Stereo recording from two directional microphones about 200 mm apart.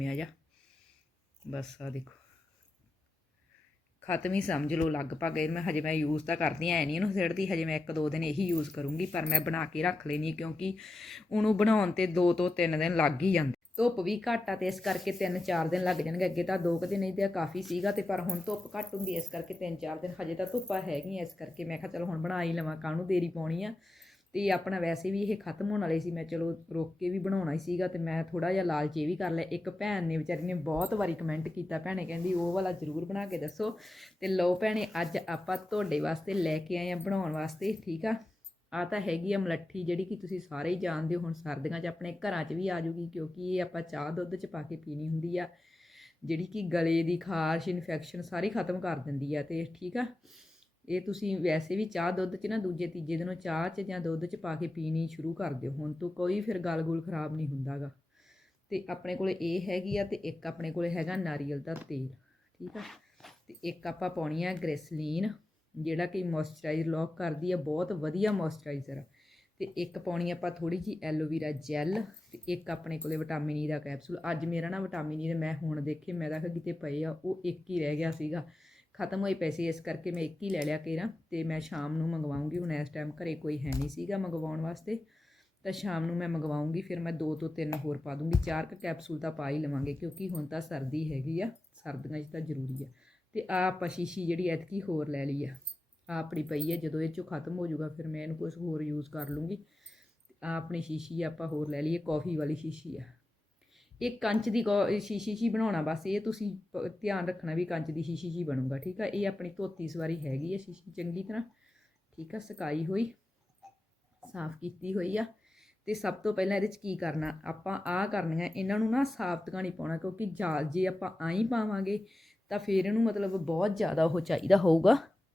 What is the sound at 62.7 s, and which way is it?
Speech, centre (ahead or behind).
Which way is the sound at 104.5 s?
Centre (ahead or behind).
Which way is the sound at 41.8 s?
Centre (ahead or behind).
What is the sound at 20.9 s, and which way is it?
A woman's voice, centre (ahead or behind).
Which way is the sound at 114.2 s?
5° right (ahead or behind).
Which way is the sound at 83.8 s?
Centre (ahead or behind).